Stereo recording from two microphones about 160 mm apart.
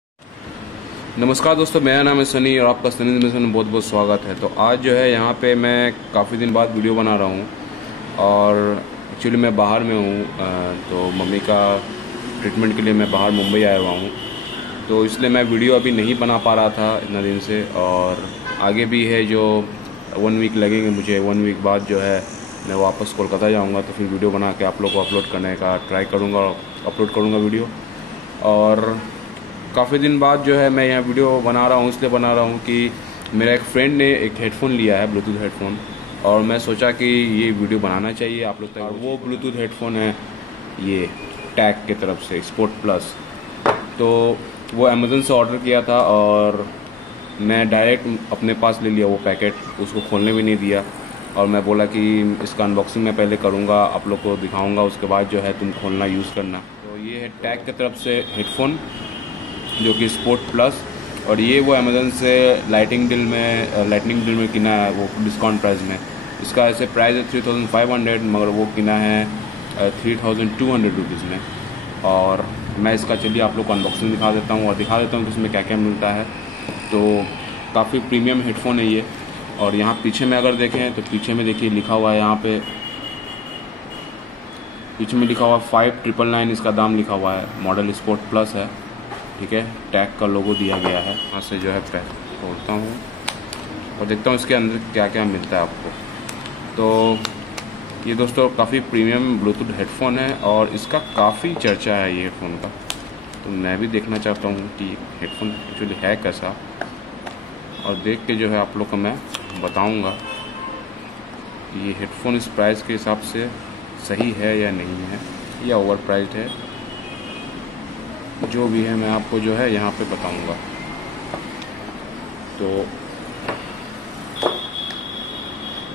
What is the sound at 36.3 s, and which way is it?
A man's voice, 85° left.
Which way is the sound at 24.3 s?
60° left (ahead or behind).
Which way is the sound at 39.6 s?
50° left (ahead or behind).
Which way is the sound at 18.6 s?
75° left (ahead or behind).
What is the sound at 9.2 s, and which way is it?
A man's voice, 70° left (ahead or behind).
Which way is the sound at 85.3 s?
40° left (ahead or behind).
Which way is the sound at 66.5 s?
60° left (ahead or behind).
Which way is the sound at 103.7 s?
70° left (ahead or behind).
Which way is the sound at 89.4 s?
45° left (ahead or behind).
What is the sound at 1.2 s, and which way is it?
A man's voice, 80° left.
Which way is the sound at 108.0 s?
75° left (ahead or behind).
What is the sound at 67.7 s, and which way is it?
Speech, 55° left (ahead or behind).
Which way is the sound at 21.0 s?
60° left (ahead or behind).